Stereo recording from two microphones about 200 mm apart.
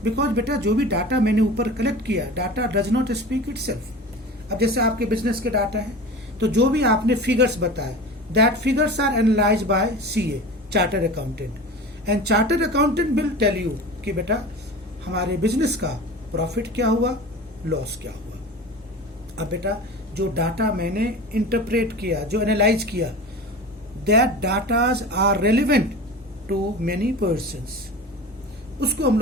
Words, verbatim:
Because बेटा जो भी डाटा मैंने ऊपर कलेक्ट किया, data does not speak itself. अब जैसे आपके बिजनेस के डाटा है, तो जो भी आपने फिगर्स बताए, that figures are analysed bye CA, chartered accountant, and chartered accountant will tell you कि बेटा हमारे बिजनेस का प्रॉफिट क्या हुआ, लॉस क्या हुआ। अब बेटा जो डाटा मैंने इंटरप्रेट किया, जो एनालाइज किया, that datas are relevant to many persons, उसको हम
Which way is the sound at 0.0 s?
55° right (ahead or behind).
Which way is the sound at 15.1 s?
55° right (ahead or behind).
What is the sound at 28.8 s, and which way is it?
Speech, 55° right (ahead or behind).